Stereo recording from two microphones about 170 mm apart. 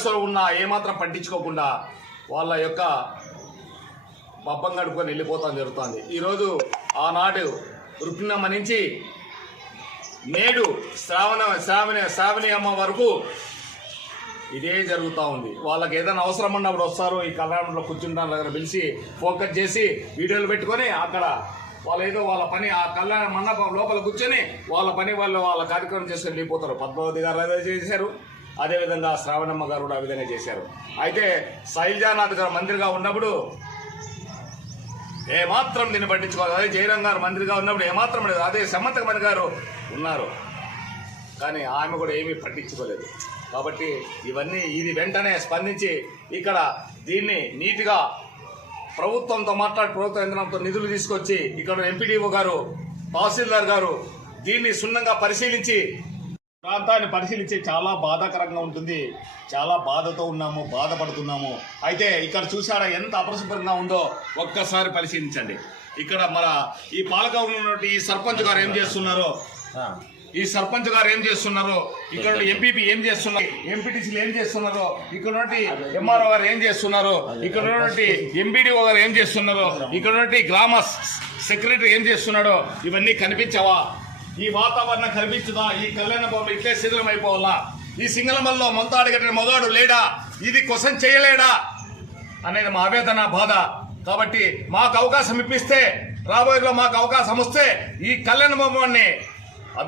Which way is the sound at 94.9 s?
40° left (ahead or behind).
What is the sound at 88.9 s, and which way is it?
A man's voice, 50° left (ahead or behind).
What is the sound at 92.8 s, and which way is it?
A man's voice, 40° left (ahead or behind).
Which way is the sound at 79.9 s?
85° left.